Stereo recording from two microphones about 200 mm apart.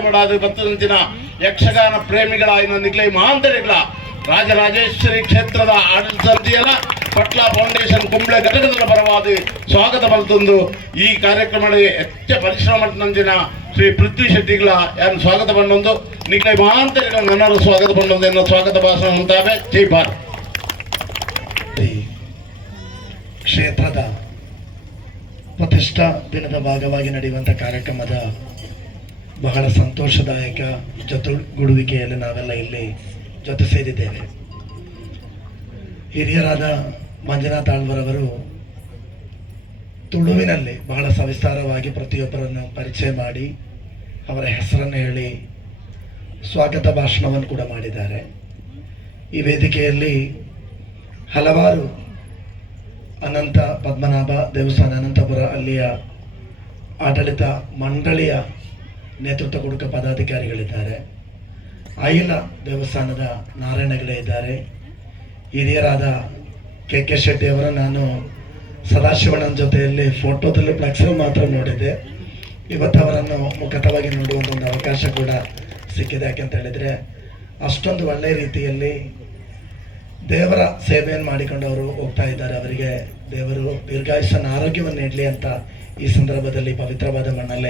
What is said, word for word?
ಭಕ್ತದಂಚಿನ ಯಕ್ಷಗಾನ ಪ್ರೇಮಿಗಳಾಯಿನ ನಿಕ್ಲೈ ಮಹಾಂತರಿಗಳ ರಾಜರಾಜೇಶ್ವರಿ ಕ್ಷೇತ್ರದ ಆಡಳಿತ ಸಮಿತಿಯಲ್ಲ ಪಟ್ಲ ಫೌಂಡೇಶನ್ ಕುಂಬ್ಳೆ ಘಟಕದ ಪರವಾದ ಸ್ವಾಗತ ಪಲ್ತೊಂದು ಈ ಕಾರ್ಯಕ್ರಮಕ್ಕೆ ಹೆಚ್ಚು ಪರಿಶ್ರಮ ನಂಜಿನ ಶ್ರೀ ಪೃಥ್ವಿ ಶೆಟ್ಟಿಗಳ ಯಾರು ಸ್ವಾಗತ ಪಂಡೊಂದು ನಿಕ್ಲೈ ಮಹಾಂತರಿಗಳ ನನ್ನರು ಸ್ವಾಗತ ಪಂಡೊಂದು ಎನ್ನ ಸ್ವಾಗತ ಭಾಷಣ ಮುಂತಾವೆ ಜೈ ಭಾರತ್. ಕ್ಷೇತ್ರದ ಪ್ರತಿಷ್ಠಾ ದಿನದ ಭಾಗವಾಗಿ ನಡೆಯುವಂಥ ಕಾರ್ಯಕ್ರಮದ ಬಹಳ ಸಂತೋಷದಾಯಕ ಜೊತೆಗೂಡುವಿಕೆಯಲ್ಲಿ ನಾವೆಲ್ಲ ಇಲ್ಲಿ ಜೊತೆ ಸೇರಿದ್ದೇವೆ. ಹಿರಿಯರಾದ ಮಂಜುನಾಥ ಆಳ್ವರವರು ತುಳುವಿನಲ್ಲಿ ಬಹಳ ಸವಿಸ್ತಾರವಾಗಿ ಪ್ರತಿಯೊಬ್ಬರನ್ನು ಪರಿಚಯ ಮಾಡಿ ಅವರ ಹೆಸರನ್ನು ಹೇಳಿ ಸ್ವಾಗತ ಭಾಷಣವನ್ನು ಕೂಡ ಮಾಡಿದ್ದಾರೆ. ಈ ವೇದಿಕೆಯಲ್ಲಿ ಹಲವಾರು ಅನಂತ ಪದ್ಮನಾಭ ದೇವಸ್ಥಾನ ಅನಂತಪುರ ಅಲ್ಲಿಯ ಆಡಳಿತ ಮಂಡಳಿಯ ನೇತೃತ್ವ ಕೊಡುವ ಪದಾಧಿಕಾರಿಗಳಿದ್ದಾರೆ. ಆಯಿಲ ದೇವಸ್ಥಾನದ ನಾರಾಯಣಗಳೇ ಇದ್ದಾರೆ. ಹಿರಿಯರಾದ ಕೆ ಕೆ ಶೆಟ್ಟಿಯವರ ನಾನು ಸದಾಶಿವಣ್ಣನ ಜೊತೆಯಲ್ಲಿ ಫೋಟೋದಲ್ಲಿ ಫ್ಲೆಕ್ಸಲ್ಲಿ ಮಾತ್ರ ನೋಡಿದ್ದೆ. ಇವತ್ತು ಅವರನ್ನು ಮುಖತವಾಗಿ ನೋಡುವಂಥ ಒಂದು ಅವಕಾಶ ಕೂಡ ಸಿಕ್ಕಿದೆ. ಯಾಕೆಂತ ಹೇಳಿದರೆ ಅಷ್ಟೊಂದು ಒಳ್ಳೆಯ ರೀತಿಯಲ್ಲಿ ದೇವರ ಸೇವೆಯನ್ನು ಮಾಡಿಕೊಂಡು ಅವರು ಹೋಗ್ತಾ ಇದ್ದಾರೆ. ಅವರಿಗೆ ದೇವರು ದೀರ್ಘಾಯುಷ್ಯನ ಆರೋಗ್ಯವನ್ನು ನೀಡಲಿ ಅಂತ ಈ ಸಂದರ್ಭದಲ್ಲಿ ಪವಿತ್ರವಾದ ಮಣ್ಣಲ್ಲೇ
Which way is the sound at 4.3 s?
65° left (ahead or behind).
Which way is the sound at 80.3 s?
60° left (ahead or behind).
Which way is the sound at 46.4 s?
65° left (ahead or behind).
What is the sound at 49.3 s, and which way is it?
Music, 65° left (ahead or behind).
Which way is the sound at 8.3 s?
65° left (ahead or behind).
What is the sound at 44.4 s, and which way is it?
Music, 60° left (ahead or behind).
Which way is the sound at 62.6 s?
60° left (ahead or behind).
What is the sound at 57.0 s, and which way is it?
Music, 65° left (ahead or behind).